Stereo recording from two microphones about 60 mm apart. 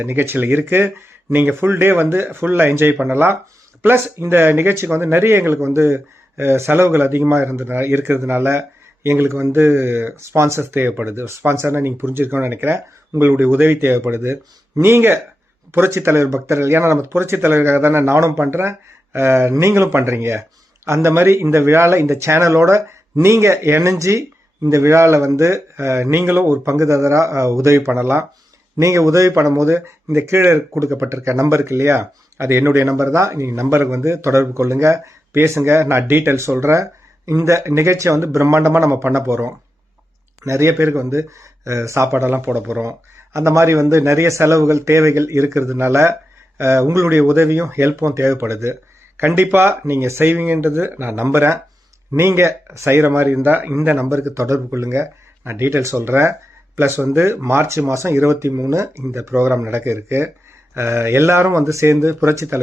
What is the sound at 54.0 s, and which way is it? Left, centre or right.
A man's voice, right.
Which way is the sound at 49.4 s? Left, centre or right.
Right.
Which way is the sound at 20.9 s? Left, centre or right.
Right.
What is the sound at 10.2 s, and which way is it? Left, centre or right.
Speech, right.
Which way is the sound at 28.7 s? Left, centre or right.
Right.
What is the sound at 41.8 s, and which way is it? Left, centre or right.
A man's voice, right.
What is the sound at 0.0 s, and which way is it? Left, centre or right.
Speech, right.